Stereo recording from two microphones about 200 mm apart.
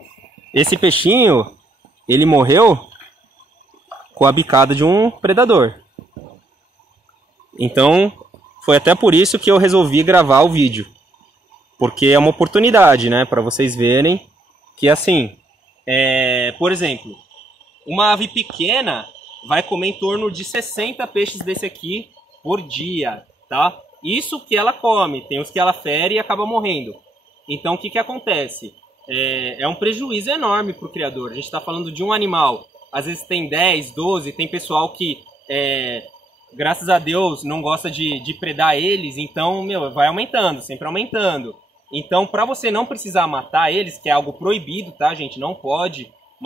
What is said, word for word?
Esse peixinho, ele morreu com a bicada de um predador. Então, foi até por isso que eu resolvi gravar o vídeo. Porque é uma oportunidade, né? Para vocês verem que, assim, é, por exemplo, uma ave pequena vai comer em torno de sessenta peixes desse aqui por dia, tá? Isso que ela come, tem os que ela fere e acaba morrendo. Então, o que que acontece? É, é um prejuízo enorme para o criador. A gente está falando de um animal, às vezes tem dez, doze, tem pessoal que, é, graças a Deus, não gosta de, de predar eles, então, meu, vai aumentando, sempre aumentando. Então, para você não precisar matar eles, que é algo proibido, tá, gente? Não pode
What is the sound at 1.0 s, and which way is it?
Speech, 10° right (ahead or behind).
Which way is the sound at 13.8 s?
15° right (ahead or behind).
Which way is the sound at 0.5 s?
25° right (ahead or behind).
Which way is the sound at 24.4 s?
5° right (ahead or behind).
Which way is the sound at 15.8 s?
5° right (ahead or behind).